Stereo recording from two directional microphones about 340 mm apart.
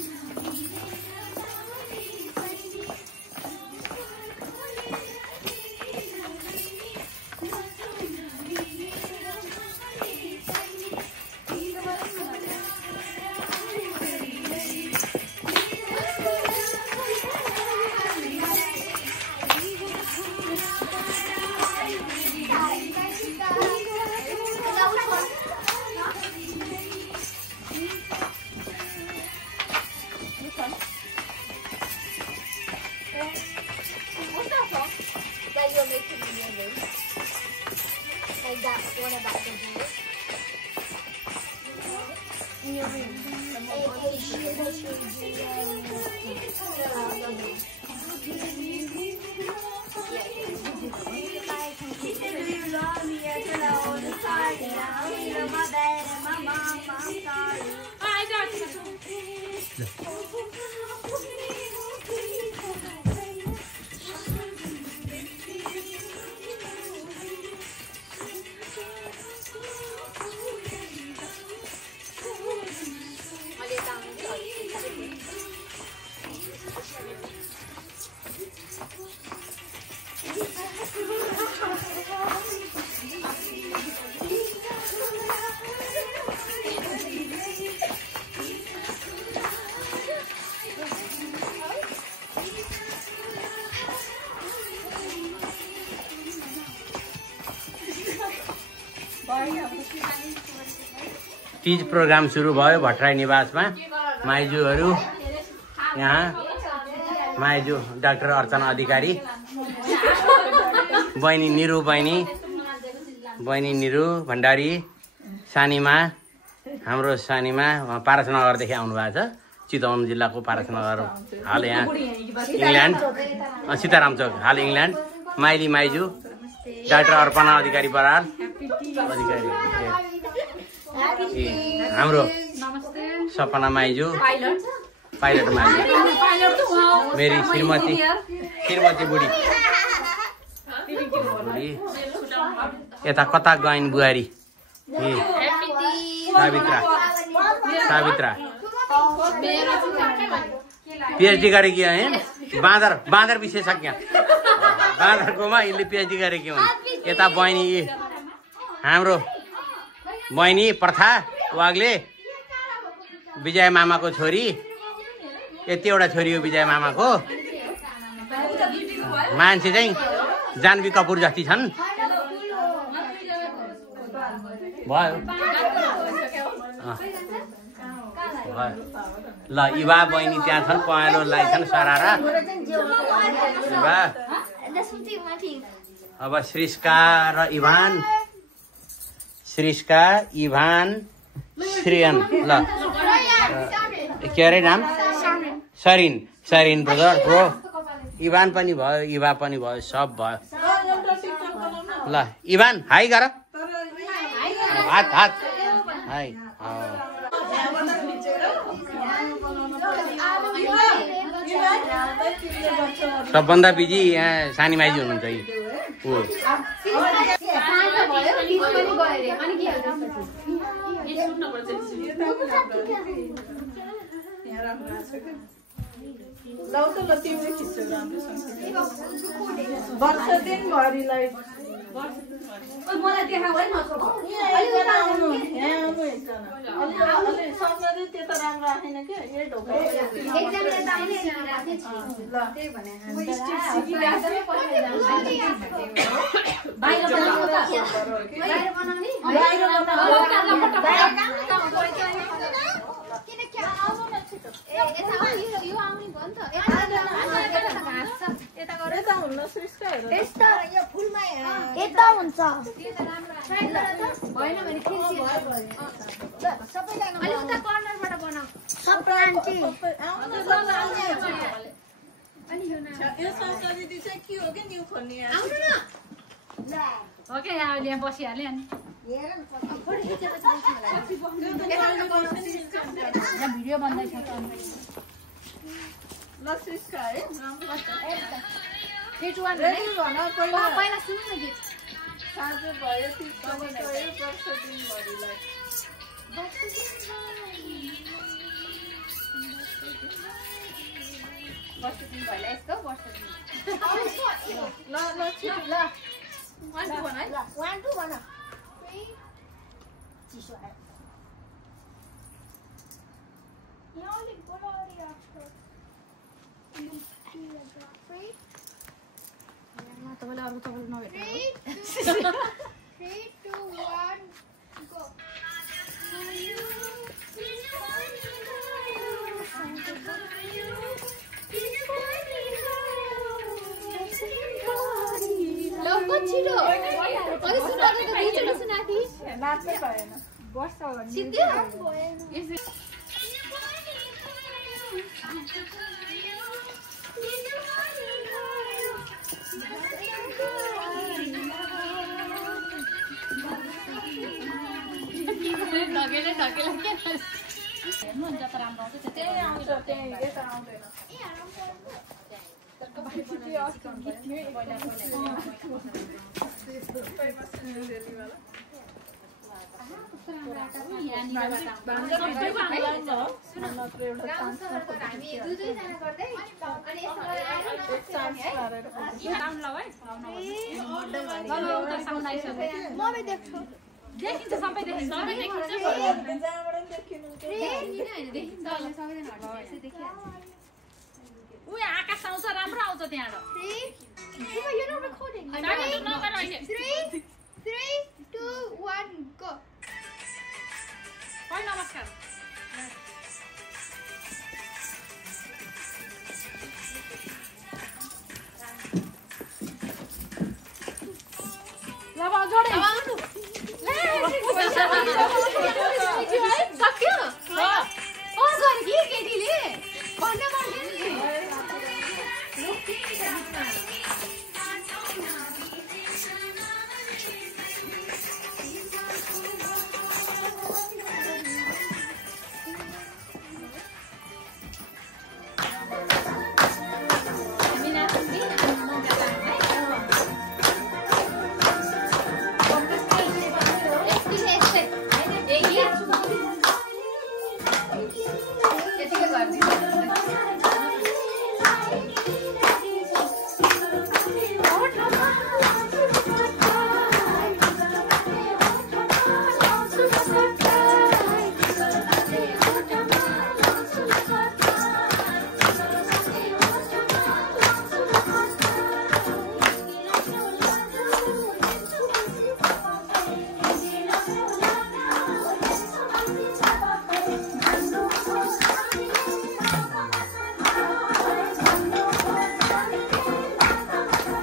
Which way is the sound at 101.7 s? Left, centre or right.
Centre.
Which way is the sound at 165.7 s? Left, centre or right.
Centre.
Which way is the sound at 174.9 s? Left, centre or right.
Centre.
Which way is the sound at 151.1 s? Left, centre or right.
Centre.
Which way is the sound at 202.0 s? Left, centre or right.
Centre.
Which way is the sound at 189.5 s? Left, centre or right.
Centre.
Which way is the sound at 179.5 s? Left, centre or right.
Centre.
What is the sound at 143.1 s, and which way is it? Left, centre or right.
Speech, centre.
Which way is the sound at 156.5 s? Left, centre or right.
Centre.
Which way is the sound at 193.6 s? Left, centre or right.
Centre.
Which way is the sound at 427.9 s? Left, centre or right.
Left.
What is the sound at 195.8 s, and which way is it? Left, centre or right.
A man's voice, centre.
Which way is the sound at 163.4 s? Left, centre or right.
Centre.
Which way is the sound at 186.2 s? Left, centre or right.
Centre.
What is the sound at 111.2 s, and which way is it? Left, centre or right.
A man's voice, centre.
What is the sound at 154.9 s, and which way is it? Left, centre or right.
Speech, centre.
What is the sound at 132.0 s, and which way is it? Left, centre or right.
A man's voice, centre.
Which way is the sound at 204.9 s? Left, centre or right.
Centre.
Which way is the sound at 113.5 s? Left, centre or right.
Centre.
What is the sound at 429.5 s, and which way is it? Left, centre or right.
Music, centre.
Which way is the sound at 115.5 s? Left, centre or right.
Centre.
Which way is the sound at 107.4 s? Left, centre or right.
Centre.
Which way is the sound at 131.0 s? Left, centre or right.
Centre.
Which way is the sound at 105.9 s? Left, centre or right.
Centre.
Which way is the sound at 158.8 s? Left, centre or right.
Centre.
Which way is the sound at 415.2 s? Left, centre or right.
Centre.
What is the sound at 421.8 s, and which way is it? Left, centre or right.
Music, centre.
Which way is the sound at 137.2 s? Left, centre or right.
Centre.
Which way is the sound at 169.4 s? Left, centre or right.
Centre.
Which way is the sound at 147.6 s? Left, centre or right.
Centre.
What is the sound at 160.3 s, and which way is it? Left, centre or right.
Speech, centre.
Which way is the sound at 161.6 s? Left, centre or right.
Centre.